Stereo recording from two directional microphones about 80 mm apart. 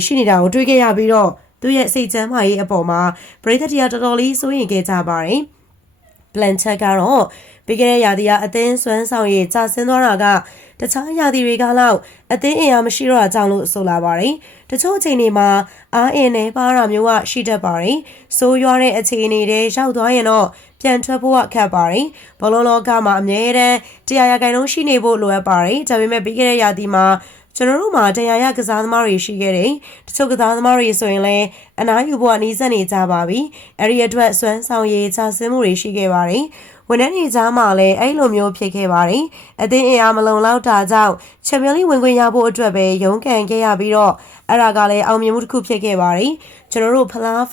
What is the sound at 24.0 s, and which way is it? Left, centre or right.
A woman's voice, left.